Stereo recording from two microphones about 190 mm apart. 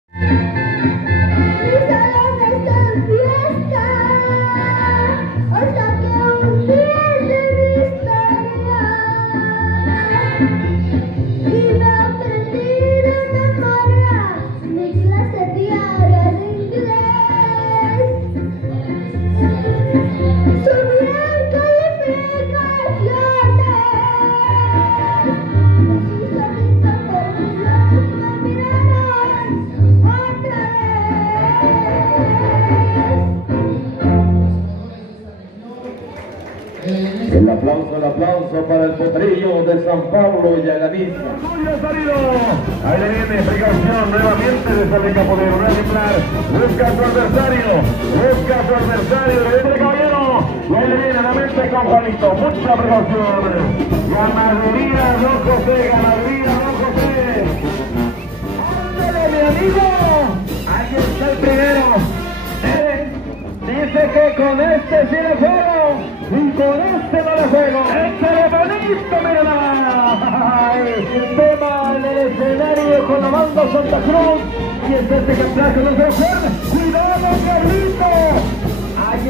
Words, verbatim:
El aplauso, el aplauso para el potrillo de San Pablo y Llaganiza. Ahí le viene precaución nuevamente desde el Capodero. No ejemplar, busca a su adversario, busca a su adversario, le viene el caballero. Y ahí le viene la mente con Juanito, mucha precaución. Ganadería Don José, ganadería Don José. ¡Ándale, mi amigo! Ahí está el primero. Eh, dice que con este sí le juego. Y con este no le juego. ¡Échale bonito, mira nada! El tema en el escenario con la banda Santa Cruz. Y es este ejemplar que nos va a hacer. ¡Cuidado, Carlito!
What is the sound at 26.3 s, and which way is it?
Music, 50° left (ahead or behind).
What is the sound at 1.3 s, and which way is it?
Music, 50° left (ahead or behind).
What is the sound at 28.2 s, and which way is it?
Music, 50° left (ahead or behind).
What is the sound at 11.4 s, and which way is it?
Music, 50° left (ahead or behind).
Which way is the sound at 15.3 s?
50° left (ahead or behind).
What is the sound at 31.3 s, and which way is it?
Music, 50° left (ahead or behind).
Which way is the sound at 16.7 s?
50° left (ahead or behind).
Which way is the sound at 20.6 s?
50° left (ahead or behind).